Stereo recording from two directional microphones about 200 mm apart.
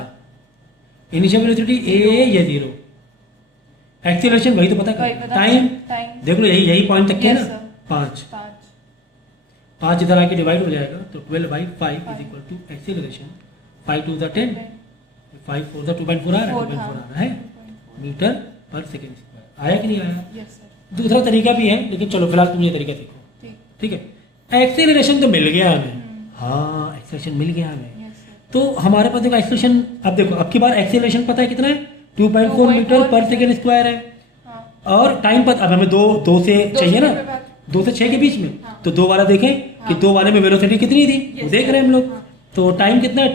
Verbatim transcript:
Initial velocity ए ये zero, acceleration वही तो पता है, टाइम देख लो यही यही पॉइंट तक है ना, पाँच पाँच इधर आके डिवाइड हो जाएगा तो twelve by five is equal to acceleration five to the ten, five four the two point four आ रहा है, टू पॉइंट फोर आ रहा है मीटर पर सेकेंड स्क्वायर। आया कि नहीं आया? yes, दूसरा तरीका भी है लेकिन चलो फिलहाल तुम ये तरीका देखो, ठीक है। एक्सीलरेशन तो मिल गया हमें, हाँ एक्सीलरेशन मिल गया हमें, yes, तो हमारे पास देखो एक्सीलरेशन, अब देखो अब की बार एक्सीलरेशन पता है कितना है, टू पॉइंट फोर मीटर पर सेकेंड स्क्वायर है, हाँ। और टाइम पता, अब हमें दो दो से चाहिए ना, दो से छः के बीच में, हाँ। तो दो वाला देखें, हाँ। कि दो वाले में वेलोसिटी कितनी थी, yes, देख रहे हैं हम लोग, हाँ। तो टाइम कितना है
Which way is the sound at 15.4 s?
55° left (ahead or behind).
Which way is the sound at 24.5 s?
55° left (ahead or behind).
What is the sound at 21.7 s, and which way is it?
Speech, 30° left (ahead or behind).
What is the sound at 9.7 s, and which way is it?
A man's voice, 55° left (ahead or behind).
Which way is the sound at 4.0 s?
50° left (ahead or behind).